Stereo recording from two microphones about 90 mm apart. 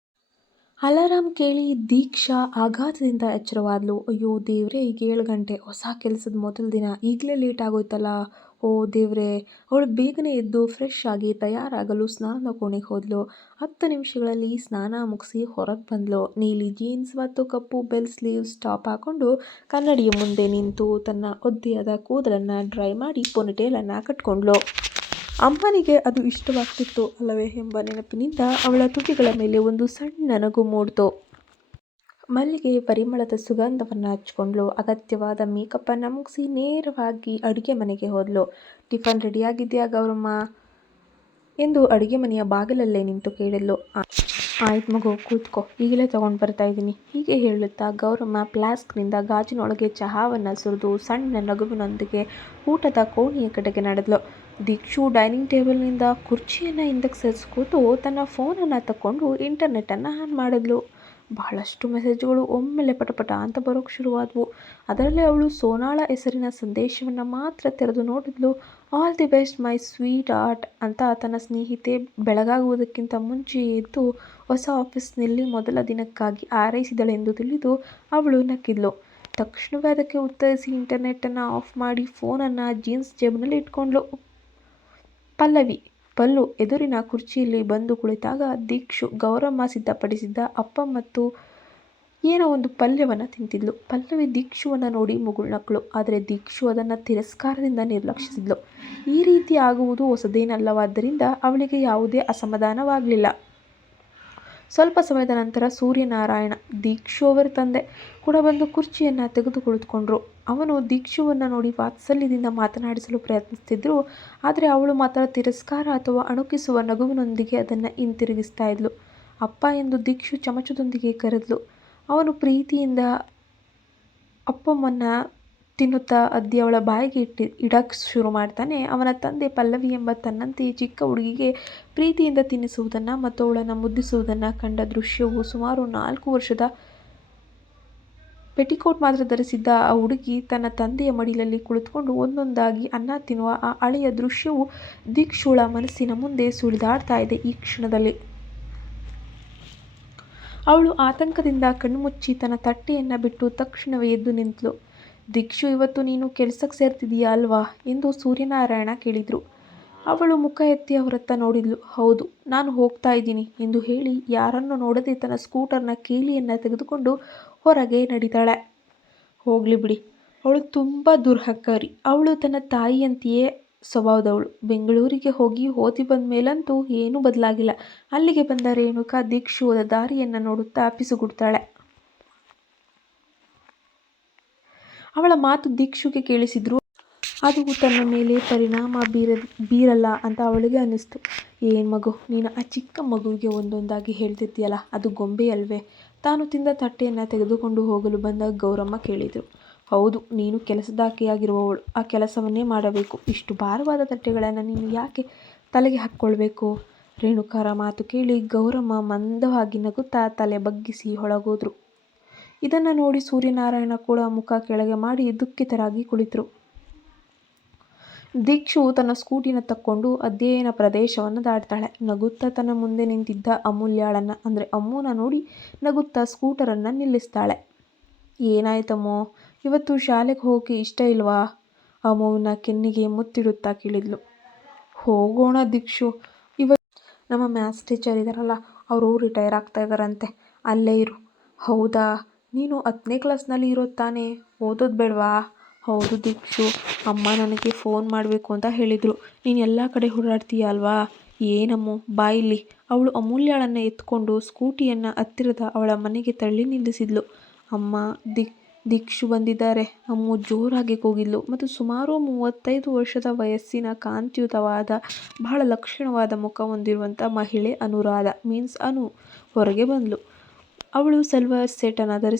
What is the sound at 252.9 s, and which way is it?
Speech, 10° left (ahead or behind).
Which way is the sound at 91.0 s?
35° left (ahead or behind).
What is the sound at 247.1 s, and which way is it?
Speech, 30° left (ahead or behind).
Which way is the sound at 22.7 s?
75° left (ahead or behind).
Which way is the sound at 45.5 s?
50° left (ahead or behind).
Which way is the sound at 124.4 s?
40° left (ahead or behind).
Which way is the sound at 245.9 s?
50° left (ahead or behind).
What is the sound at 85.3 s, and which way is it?
A woman's voice, 35° left (ahead or behind).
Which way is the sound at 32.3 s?
40° left (ahead or behind).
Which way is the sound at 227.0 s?
40° left (ahead or behind).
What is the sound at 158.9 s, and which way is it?
A woman's voice, 45° left (ahead or behind).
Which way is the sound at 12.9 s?
50° left (ahead or behind).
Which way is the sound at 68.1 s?
30° left (ahead or behind).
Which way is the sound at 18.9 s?
40° left (ahead or behind).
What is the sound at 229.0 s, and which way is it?
Speech, 30° left (ahead or behind).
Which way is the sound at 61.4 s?
40° left (ahead or behind).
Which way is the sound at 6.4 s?
40° left (ahead or behind).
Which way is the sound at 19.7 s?
65° left (ahead or behind).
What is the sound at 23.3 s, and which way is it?
Speech, 55° left (ahead or behind).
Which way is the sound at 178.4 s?
40° left (ahead or behind).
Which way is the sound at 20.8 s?
90° left.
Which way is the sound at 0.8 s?
45° left (ahead or behind).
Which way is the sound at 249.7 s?
20° left (ahead or behind).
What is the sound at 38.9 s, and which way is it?
Speech, 40° left (ahead or behind).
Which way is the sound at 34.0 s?
55° left (ahead or behind).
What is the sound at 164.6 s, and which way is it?
A woman's voice, 35° left (ahead or behind).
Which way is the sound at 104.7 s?
35° left (ahead or behind).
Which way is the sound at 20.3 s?
45° left (ahead or behind).